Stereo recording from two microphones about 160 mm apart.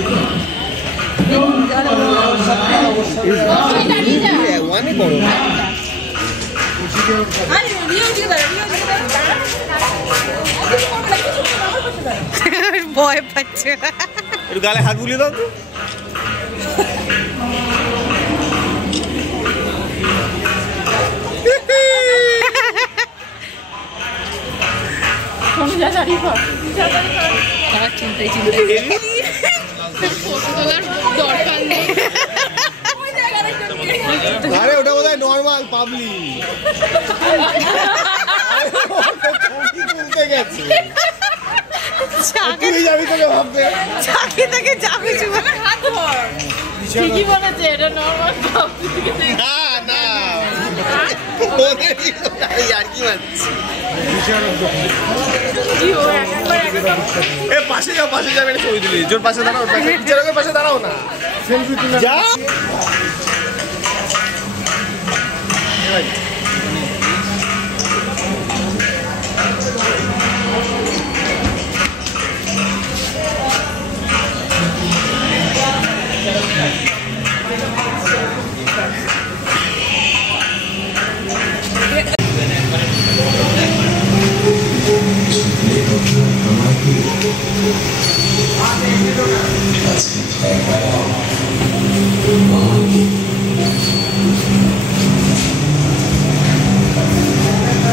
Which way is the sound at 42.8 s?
70° left (ahead or behind).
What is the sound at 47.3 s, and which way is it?
Speech, 30° left (ahead or behind).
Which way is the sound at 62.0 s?
35° left (ahead or behind).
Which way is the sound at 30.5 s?
55° right (ahead or behind).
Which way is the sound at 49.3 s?
65° right (ahead or behind).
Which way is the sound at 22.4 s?
5° right (ahead or behind).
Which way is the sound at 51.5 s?
50° right (ahead or behind).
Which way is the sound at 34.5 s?
70° left (ahead or behind).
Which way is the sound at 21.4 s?
15° left (ahead or behind).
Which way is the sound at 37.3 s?
35° right (ahead or behind).